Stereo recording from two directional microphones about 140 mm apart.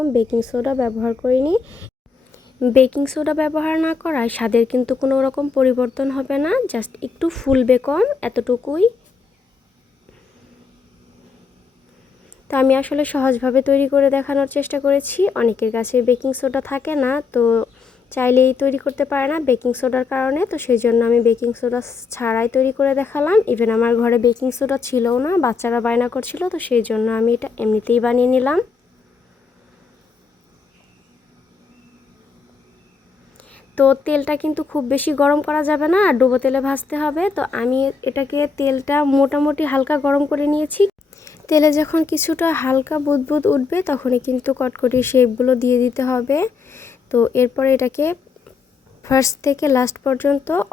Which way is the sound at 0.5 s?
15° right (ahead or behind).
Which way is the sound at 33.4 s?
10° left (ahead or behind).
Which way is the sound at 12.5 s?
15° left (ahead or behind).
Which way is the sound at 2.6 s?
5° left (ahead or behind).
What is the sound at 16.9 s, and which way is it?
A woman's voice, 15° left (ahead or behind).